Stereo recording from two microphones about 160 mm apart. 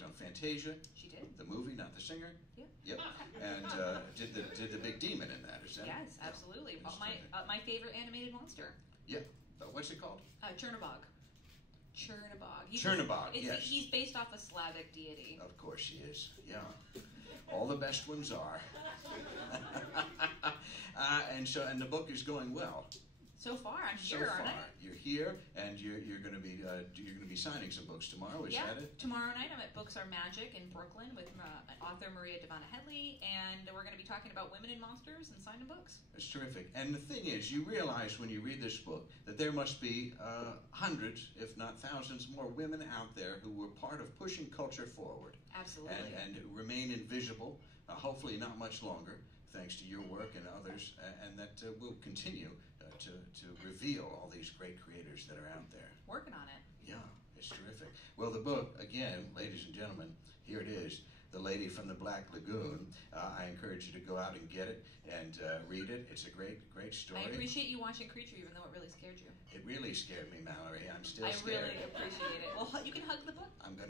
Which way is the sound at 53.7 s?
15° left (ahead or behind).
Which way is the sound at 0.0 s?
15° left (ahead or behind).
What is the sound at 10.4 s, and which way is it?
A man's voice, 15° left (ahead or behind).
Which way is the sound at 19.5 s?
15° left (ahead or behind).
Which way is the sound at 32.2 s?
15° left (ahead or behind).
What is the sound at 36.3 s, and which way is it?
A woman's voice, 15° left (ahead or behind).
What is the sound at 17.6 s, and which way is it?
A man's voice, 15° left (ahead or behind).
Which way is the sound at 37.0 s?
15° left (ahead or behind).